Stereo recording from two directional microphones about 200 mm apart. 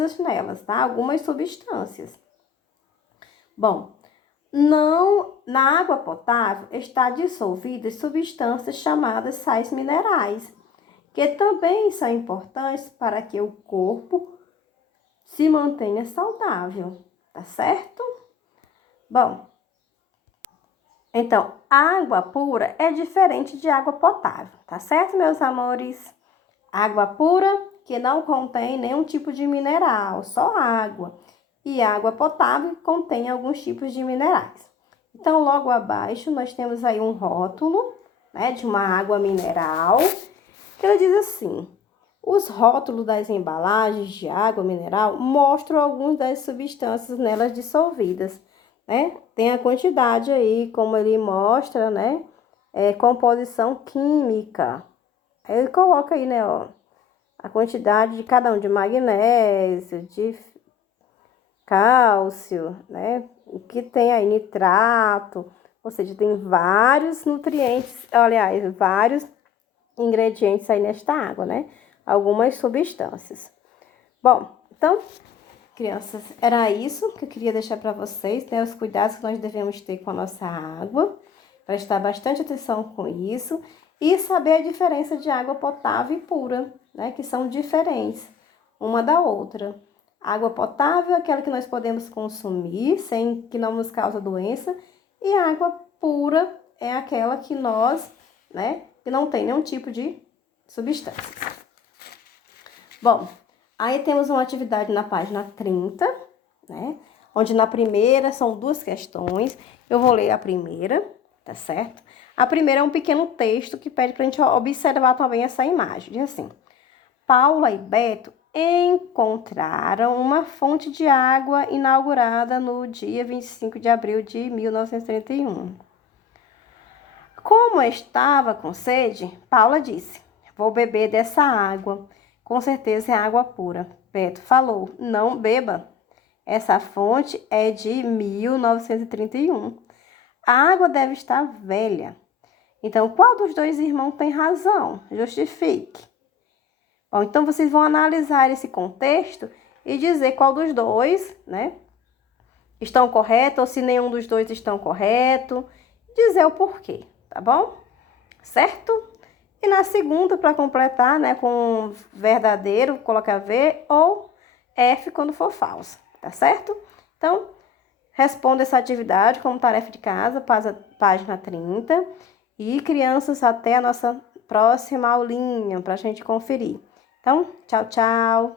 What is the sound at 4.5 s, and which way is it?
Speech, 20° left (ahead or behind).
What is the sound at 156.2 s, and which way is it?
A woman's voice, 15° left (ahead or behind).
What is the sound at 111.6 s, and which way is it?
A woman's voice, 25° left (ahead or behind).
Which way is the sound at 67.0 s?
10° left (ahead or behind).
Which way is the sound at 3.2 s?
20° left (ahead or behind).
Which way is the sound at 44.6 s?
20° left (ahead or behind).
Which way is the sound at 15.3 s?
20° left (ahead or behind).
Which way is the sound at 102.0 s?
50° left (ahead or behind).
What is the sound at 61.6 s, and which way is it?
A woman's voice, 15° left (ahead or behind).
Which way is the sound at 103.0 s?
20° left (ahead or behind).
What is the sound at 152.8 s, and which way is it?
A woman's voice, 15° left (ahead or behind).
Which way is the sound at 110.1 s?
35° left (ahead or behind).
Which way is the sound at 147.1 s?
15° left (ahead or behind).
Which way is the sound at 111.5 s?
30° left (ahead or behind).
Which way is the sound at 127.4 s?
15° left (ahead or behind).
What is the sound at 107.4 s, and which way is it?
A woman's voice, 25° left (ahead or behind).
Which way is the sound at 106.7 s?
15° left (ahead or behind).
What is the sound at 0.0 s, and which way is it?
Speech, 20° left (ahead or behind).